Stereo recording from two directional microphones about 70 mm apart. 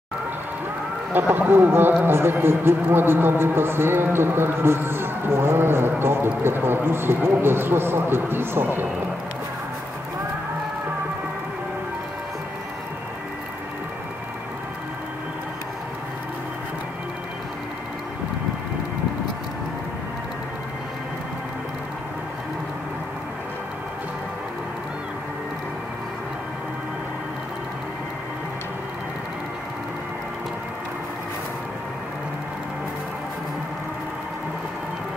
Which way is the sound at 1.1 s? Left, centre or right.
Right.